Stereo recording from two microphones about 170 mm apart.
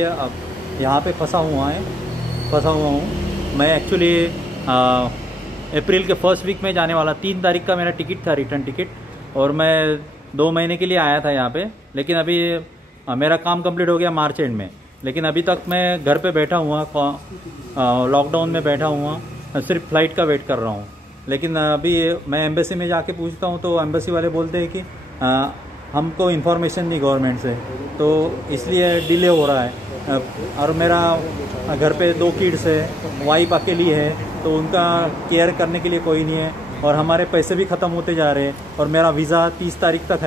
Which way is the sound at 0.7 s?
15° right (ahead or behind).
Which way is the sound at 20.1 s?
15° right (ahead or behind).